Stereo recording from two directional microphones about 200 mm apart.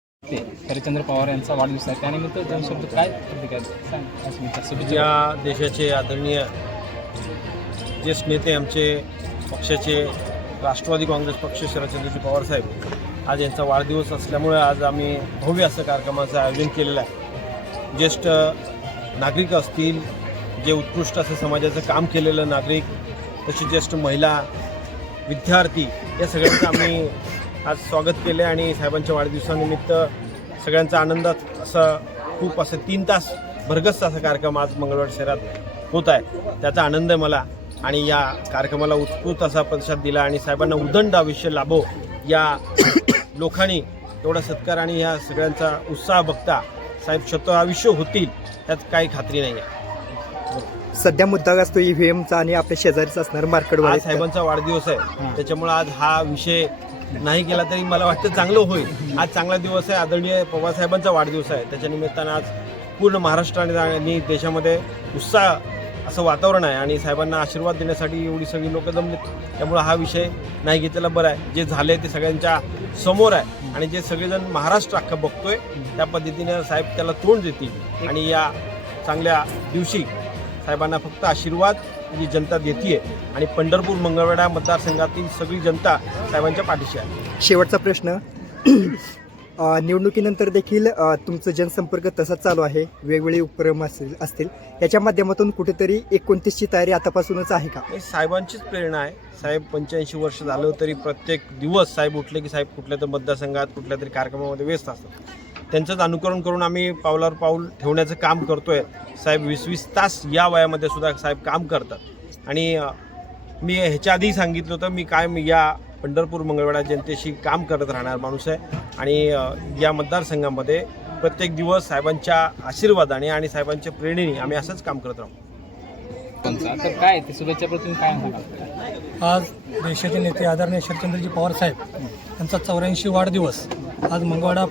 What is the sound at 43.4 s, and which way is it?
A man's voice, 5° left (ahead or behind).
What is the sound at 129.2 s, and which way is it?
A man's voice, 10° left (ahead or behind).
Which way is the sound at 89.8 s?
15° left (ahead or behind).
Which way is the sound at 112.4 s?
5° left (ahead or behind).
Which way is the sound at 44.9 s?
15° left (ahead or behind).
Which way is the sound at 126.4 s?
50° left (ahead or behind).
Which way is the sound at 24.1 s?
15° left (ahead or behind).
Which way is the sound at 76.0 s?
10° left (ahead or behind).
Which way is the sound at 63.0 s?
10° left (ahead or behind).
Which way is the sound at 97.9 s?
Centre (ahead or behind).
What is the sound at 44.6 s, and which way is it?
A man's voice, 20° left (ahead or behind).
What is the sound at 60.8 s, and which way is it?
A man's voice, 15° left (ahead or behind).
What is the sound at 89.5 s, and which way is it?
A man's voice, 20° left (ahead or behind).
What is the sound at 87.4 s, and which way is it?
A man's voice, 15° left (ahead or behind).